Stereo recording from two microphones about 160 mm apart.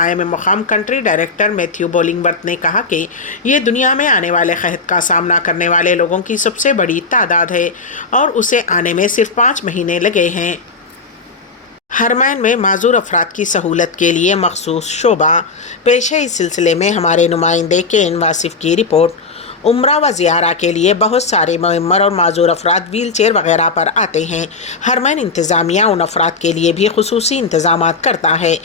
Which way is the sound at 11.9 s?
55° left (ahead or behind).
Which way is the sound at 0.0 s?
55° left (ahead or behind).